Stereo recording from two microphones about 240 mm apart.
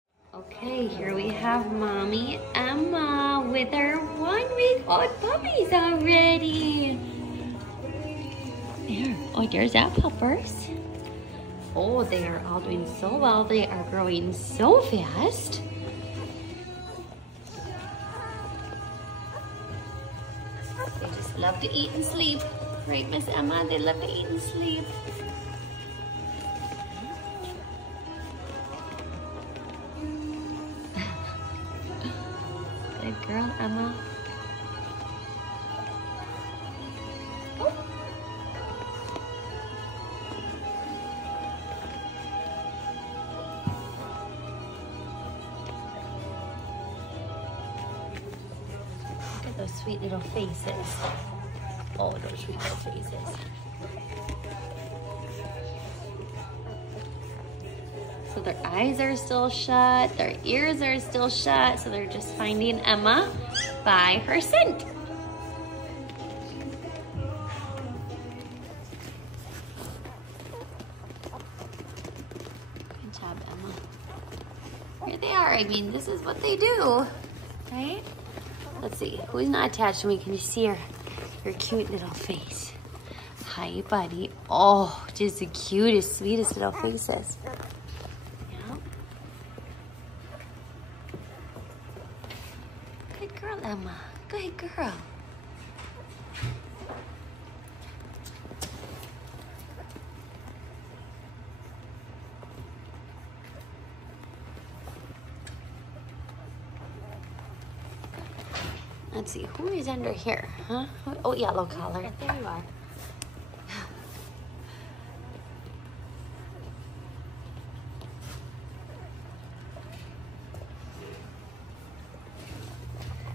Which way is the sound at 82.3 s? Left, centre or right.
Centre.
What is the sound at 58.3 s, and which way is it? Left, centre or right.
A woman's voice, centre.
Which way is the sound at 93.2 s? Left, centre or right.
Centre.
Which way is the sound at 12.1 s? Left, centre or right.
Centre.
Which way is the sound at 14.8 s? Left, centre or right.
Centre.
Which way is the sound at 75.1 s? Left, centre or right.
Right.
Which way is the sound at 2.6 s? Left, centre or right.
Centre.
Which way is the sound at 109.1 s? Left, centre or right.
Centre.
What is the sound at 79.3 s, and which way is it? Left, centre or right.
A woman's voice, centre.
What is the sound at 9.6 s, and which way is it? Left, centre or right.
A woman's voice, left.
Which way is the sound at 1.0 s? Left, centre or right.
Centre.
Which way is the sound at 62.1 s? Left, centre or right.
Centre.